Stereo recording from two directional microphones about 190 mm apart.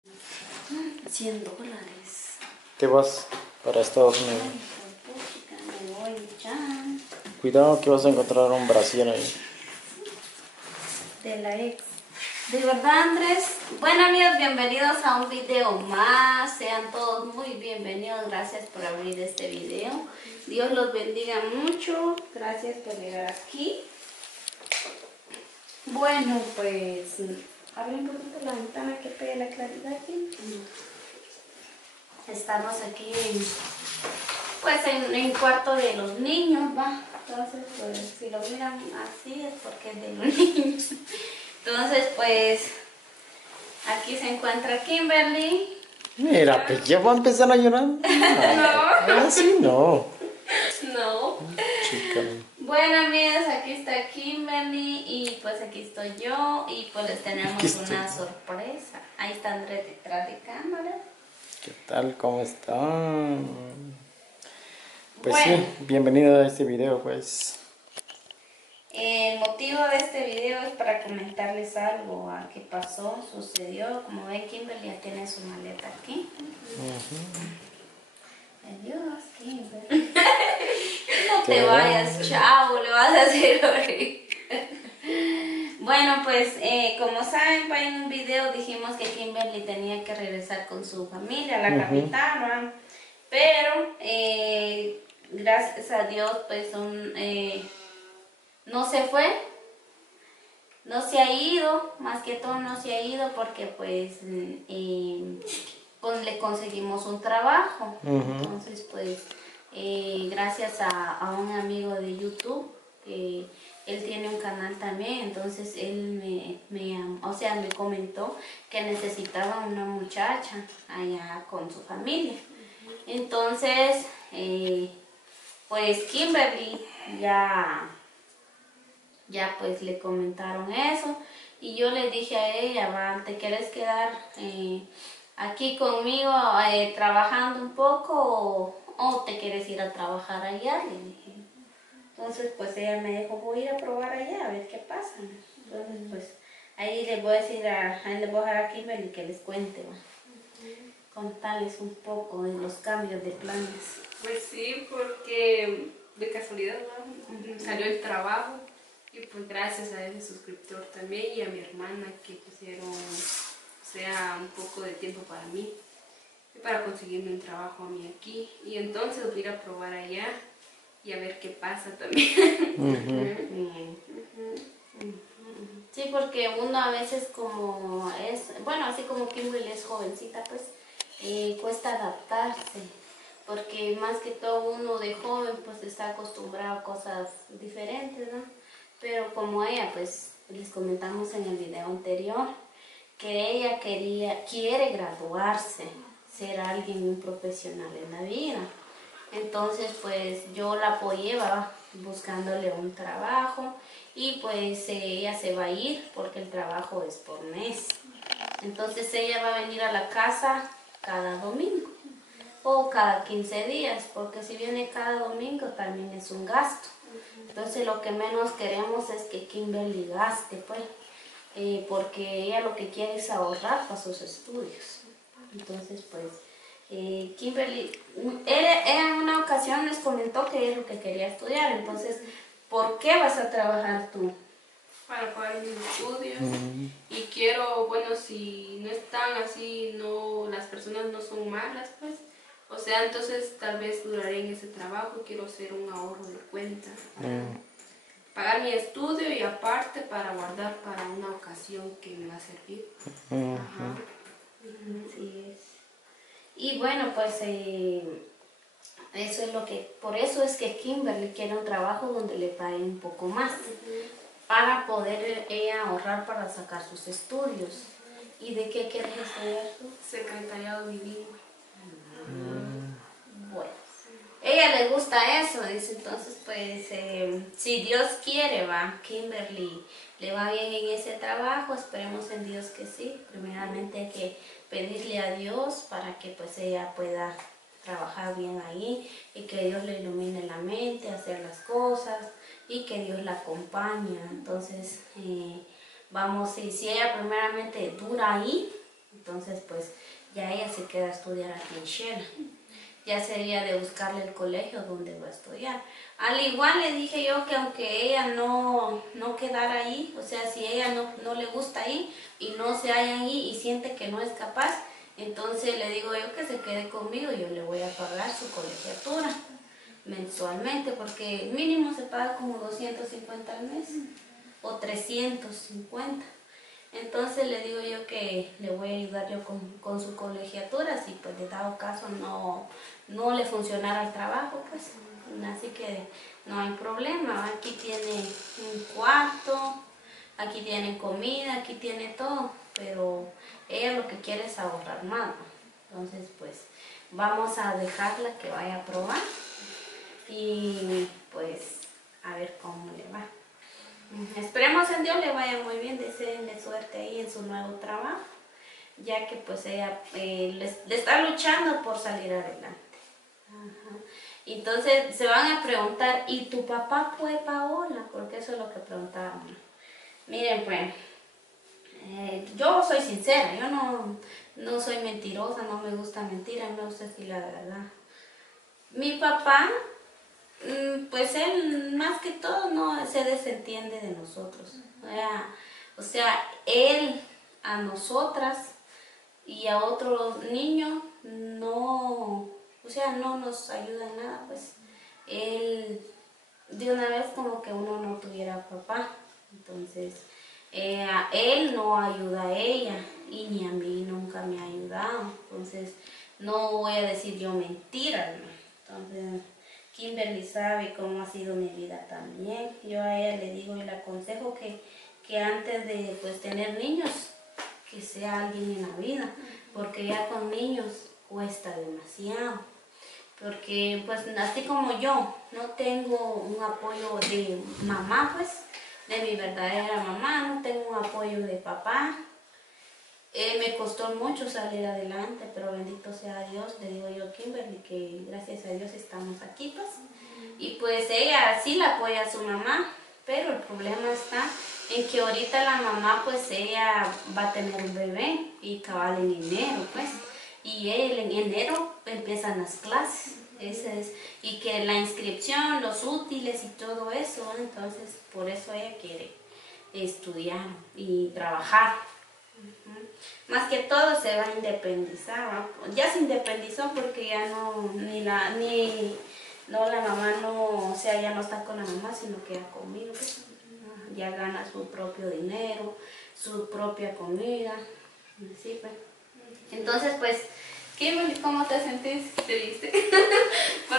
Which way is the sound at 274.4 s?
5° right (ahead or behind).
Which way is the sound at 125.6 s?
Centre (ahead or behind).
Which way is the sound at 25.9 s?
Centre (ahead or behind).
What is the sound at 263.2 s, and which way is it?
A woman's voice, 5° right (ahead or behind).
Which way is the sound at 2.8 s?
Centre (ahead or behind).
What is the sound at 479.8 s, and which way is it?
Speech, 5° right (ahead or behind).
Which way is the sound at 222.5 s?
5° right (ahead or behind).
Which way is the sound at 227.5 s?
5° right (ahead or behind).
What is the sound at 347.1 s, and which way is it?
A woman's voice, 5° right (ahead or behind).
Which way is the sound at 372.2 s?
5° right (ahead or behind).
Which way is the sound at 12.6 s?
5° right (ahead or behind).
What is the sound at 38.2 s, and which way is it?
A woman's voice, 5° right (ahead or behind).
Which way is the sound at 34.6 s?
5° right (ahead or behind).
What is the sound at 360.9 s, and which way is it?
A woman's voice, 5° right (ahead or behind).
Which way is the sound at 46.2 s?
Centre (ahead or behind).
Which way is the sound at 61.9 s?
Centre (ahead or behind).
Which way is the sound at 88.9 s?
Centre (ahead or behind).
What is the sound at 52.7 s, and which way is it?
A woman's voice, centre (ahead or behind).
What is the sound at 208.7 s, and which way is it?
A woman's voice, 5° right (ahead or behind).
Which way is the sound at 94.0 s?
5° right (ahead or behind).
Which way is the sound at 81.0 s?
Centre (ahead or behind).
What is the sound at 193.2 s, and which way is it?
A woman's voice, centre (ahead or behind).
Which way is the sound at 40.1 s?
Centre (ahead or behind).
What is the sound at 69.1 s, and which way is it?
Speech, 5° right (ahead or behind).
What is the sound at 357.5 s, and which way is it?
A woman's voice, 5° right (ahead or behind).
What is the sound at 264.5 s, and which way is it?
A woman's voice, 5° right (ahead or behind).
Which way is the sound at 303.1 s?
5° right (ahead or behind).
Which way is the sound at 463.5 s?
5° right (ahead or behind).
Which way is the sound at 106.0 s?
5° right (ahead or behind).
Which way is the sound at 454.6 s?
5° right (ahead or behind).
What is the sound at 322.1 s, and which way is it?
A woman's voice, centre (ahead or behind).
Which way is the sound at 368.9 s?
5° right (ahead or behind).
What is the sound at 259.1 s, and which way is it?
A woman's voice, 5° right (ahead or behind).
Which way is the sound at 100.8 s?
Centre (ahead or behind).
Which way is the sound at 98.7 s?
5° right (ahead or behind).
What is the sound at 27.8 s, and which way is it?
A woman's voice, 5° right (ahead or behind).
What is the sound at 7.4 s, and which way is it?
A woman's voice, 5° right (ahead or behind).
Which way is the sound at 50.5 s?
Centre (ahead or behind).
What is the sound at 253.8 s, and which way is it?
Bee, centre (ahead or behind).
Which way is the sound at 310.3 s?
5° right (ahead or behind).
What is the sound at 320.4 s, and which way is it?
A woman's voice, 5° right (ahead or behind).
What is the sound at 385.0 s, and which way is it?
A woman's voice, 5° right (ahead or behind).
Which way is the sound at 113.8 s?
5° right (ahead or behind).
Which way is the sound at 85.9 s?
5° right (ahead or behind).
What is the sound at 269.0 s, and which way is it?
A woman's voice, centre (ahead or behind).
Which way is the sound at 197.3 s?
5° right (ahead or behind).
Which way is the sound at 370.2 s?
5° right (ahead or behind).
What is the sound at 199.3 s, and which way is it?
A woman's voice, centre (ahead or behind).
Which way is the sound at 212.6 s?
5° right (ahead or behind).